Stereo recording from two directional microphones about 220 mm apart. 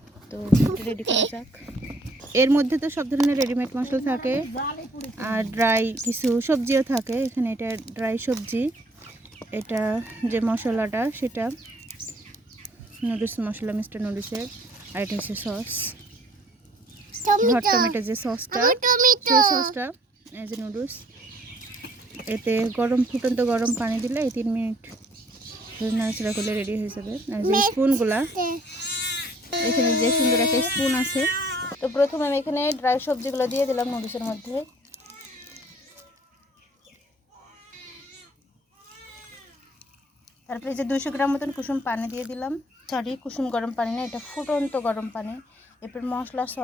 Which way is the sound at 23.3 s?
5° right (ahead or behind).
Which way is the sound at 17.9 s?
10° right (ahead or behind).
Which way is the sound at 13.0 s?
5° right (ahead or behind).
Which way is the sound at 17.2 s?
35° right (ahead or behind).